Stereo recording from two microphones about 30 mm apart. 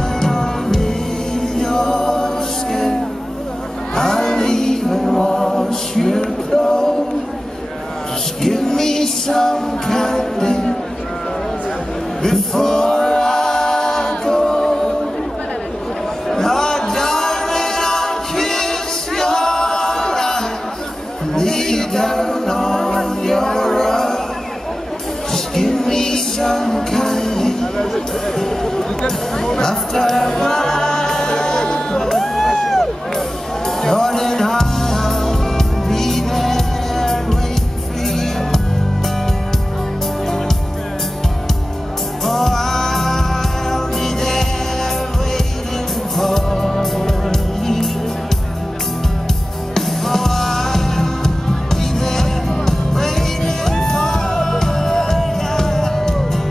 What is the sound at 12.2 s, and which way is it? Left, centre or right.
Music, centre.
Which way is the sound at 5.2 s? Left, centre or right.
Centre.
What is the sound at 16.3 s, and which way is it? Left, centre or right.
Music, centre.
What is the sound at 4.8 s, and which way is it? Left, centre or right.
Music, centre.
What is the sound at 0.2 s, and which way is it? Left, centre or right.
Music, centre.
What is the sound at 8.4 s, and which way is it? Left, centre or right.
Music, centre.